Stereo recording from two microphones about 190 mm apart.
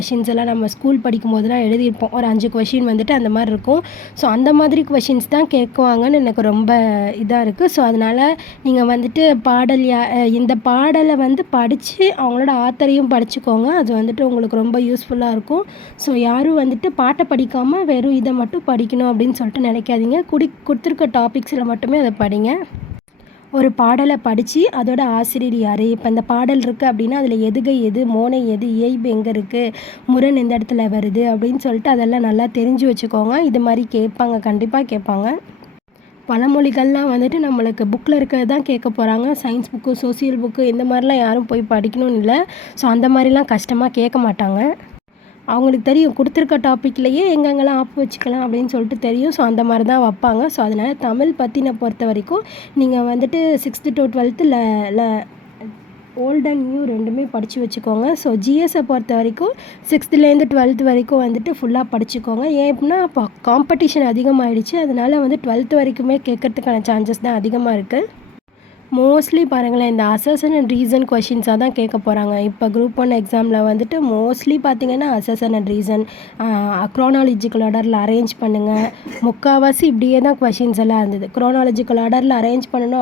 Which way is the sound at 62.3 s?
30° left (ahead or behind).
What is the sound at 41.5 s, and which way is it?
A woman's voice, 40° left (ahead or behind).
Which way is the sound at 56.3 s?
30° left (ahead or behind).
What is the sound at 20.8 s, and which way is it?
A woman's voice, 30° left (ahead or behind).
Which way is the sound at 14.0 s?
50° left (ahead or behind).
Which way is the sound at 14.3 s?
35° left (ahead or behind).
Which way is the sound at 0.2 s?
45° left (ahead or behind).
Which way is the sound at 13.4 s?
35° left (ahead or behind).